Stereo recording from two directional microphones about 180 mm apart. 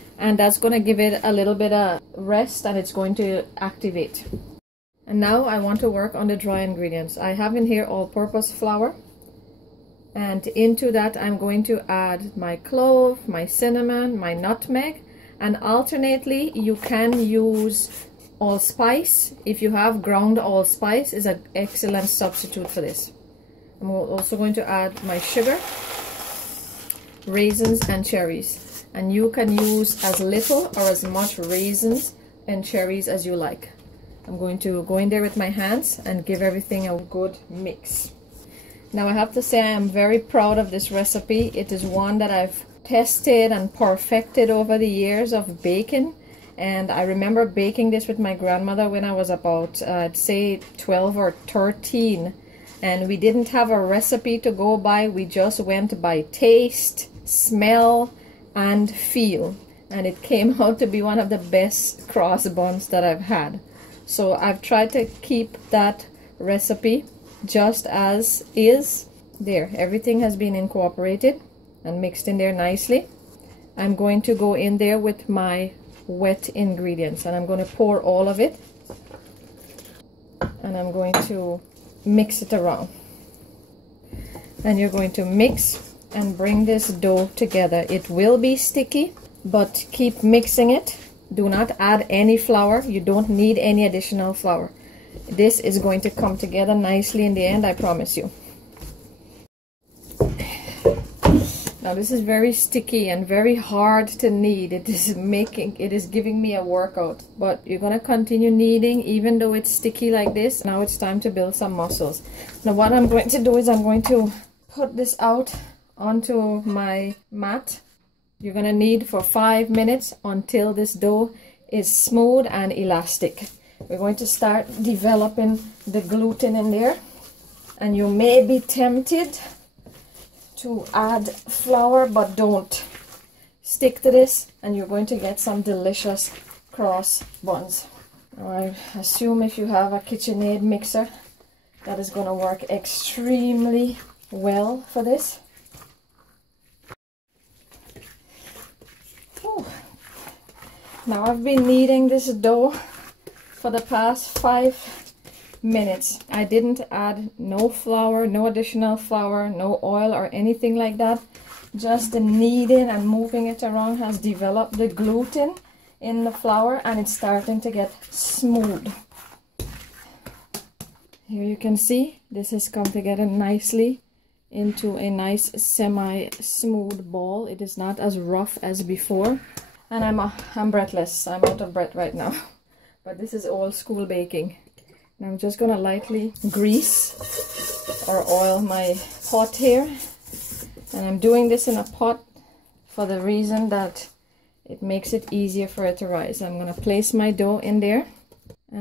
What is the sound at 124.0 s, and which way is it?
A woman's voice, 25° left (ahead or behind).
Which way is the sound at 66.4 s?
45° left (ahead or behind).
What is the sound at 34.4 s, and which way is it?
A woman's voice, 40° left (ahead or behind).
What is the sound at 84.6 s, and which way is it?
A woman's voice, 45° left (ahead or behind).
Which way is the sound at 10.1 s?
55° left (ahead or behind).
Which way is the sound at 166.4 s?
30° left (ahead or behind).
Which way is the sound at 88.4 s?
50° left (ahead or behind).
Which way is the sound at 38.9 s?
50° left (ahead or behind).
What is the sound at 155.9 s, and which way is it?
Speech, 50° left (ahead or behind).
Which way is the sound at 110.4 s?
50° left (ahead or behind).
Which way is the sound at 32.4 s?
50° left (ahead or behind).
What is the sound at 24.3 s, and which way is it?
A woman's voice, 50° left (ahead or behind).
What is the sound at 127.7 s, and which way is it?
Speech, 45° left (ahead or behind).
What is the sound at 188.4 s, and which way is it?
Speech, 45° left (ahead or behind).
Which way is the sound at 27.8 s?
50° left (ahead or behind).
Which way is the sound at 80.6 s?
45° left (ahead or behind).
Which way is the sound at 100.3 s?
45° left (ahead or behind).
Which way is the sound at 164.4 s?
40° left (ahead or behind).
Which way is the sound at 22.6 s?
50° left (ahead or behind).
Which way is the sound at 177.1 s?
35° left (ahead or behind).